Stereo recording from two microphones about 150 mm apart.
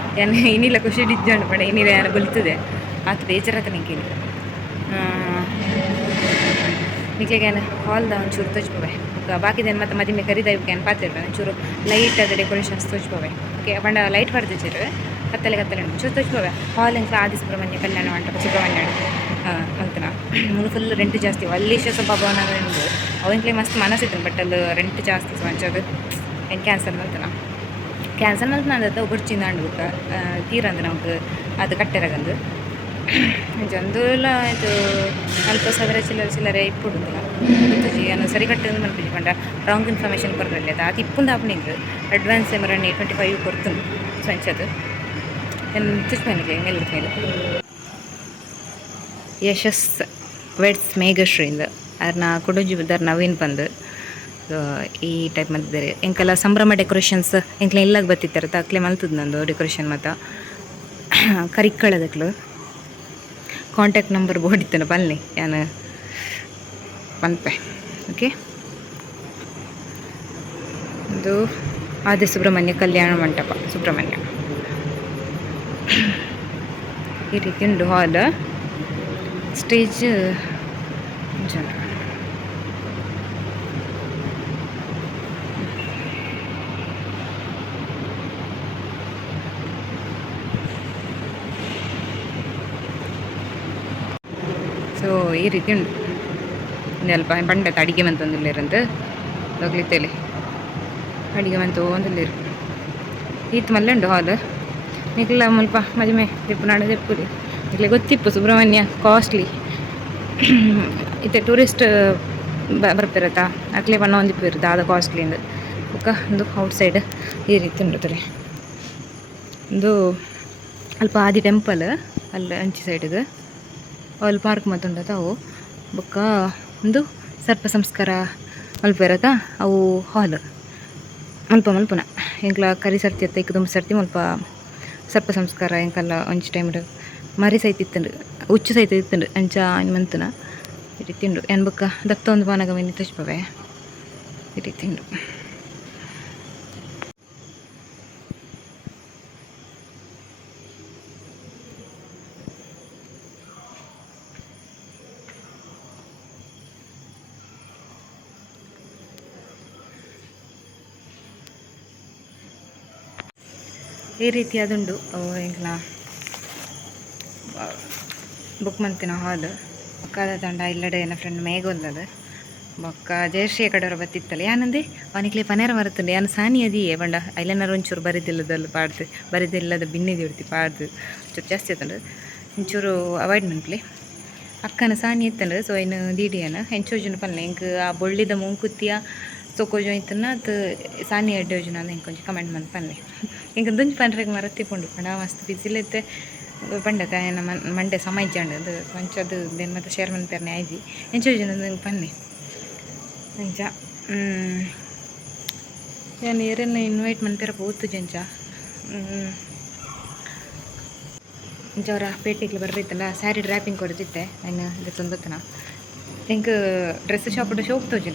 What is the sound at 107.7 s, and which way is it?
Speech, 35° right (ahead or behind).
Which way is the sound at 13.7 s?
5° right (ahead or behind).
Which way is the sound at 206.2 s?
Centre (ahead or behind).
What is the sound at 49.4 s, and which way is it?
Cricket, 5° right (ahead or behind).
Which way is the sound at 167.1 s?
10° right (ahead or behind).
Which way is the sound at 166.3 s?
20° right (ahead or behind).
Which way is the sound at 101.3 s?
20° right (ahead or behind).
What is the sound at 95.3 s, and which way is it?
Speech, 5° right (ahead or behind).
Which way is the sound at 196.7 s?
5° right (ahead or behind).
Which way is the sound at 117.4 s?
35° right (ahead or behind).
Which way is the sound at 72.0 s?
20° right (ahead or behind).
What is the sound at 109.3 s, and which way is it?
Speech, 25° right (ahead or behind).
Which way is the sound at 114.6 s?
20° right (ahead or behind).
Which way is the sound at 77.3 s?
Centre (ahead or behind).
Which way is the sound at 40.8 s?
10° right (ahead or behind).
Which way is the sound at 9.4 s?
5° right (ahead or behind).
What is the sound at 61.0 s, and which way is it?
A woman's voice, 5° right (ahead or behind).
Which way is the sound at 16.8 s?
5° right (ahead or behind).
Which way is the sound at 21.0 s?
5° right (ahead or behind).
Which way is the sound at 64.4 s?
5° left (ahead or behind).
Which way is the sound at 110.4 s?
45° right (ahead or behind).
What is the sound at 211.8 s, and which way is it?
Speech, 5° right (ahead or behind).